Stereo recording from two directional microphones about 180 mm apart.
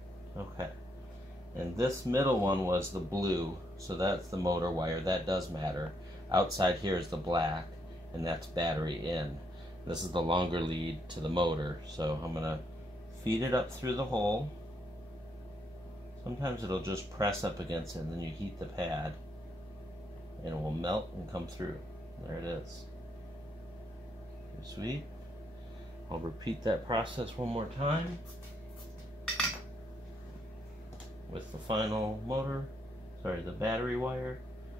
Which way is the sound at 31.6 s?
20° right (ahead or behind).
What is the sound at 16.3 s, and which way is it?
Speech, 20° right (ahead or behind).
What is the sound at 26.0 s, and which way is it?
Speech, 25° right (ahead or behind).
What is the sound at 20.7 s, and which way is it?
Speech, 25° right (ahead or behind).